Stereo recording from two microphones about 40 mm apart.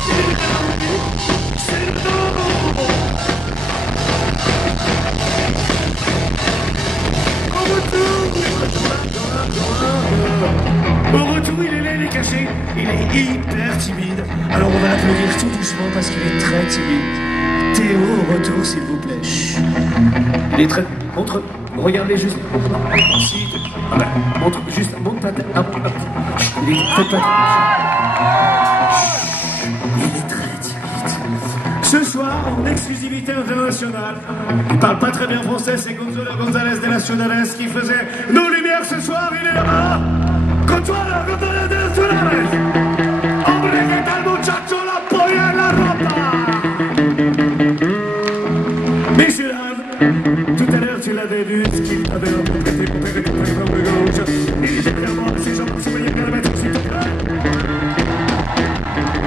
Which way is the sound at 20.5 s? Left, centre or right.
Left.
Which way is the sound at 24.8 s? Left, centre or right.
Left.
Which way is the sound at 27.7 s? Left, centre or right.
Right.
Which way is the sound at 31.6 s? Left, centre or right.
Left.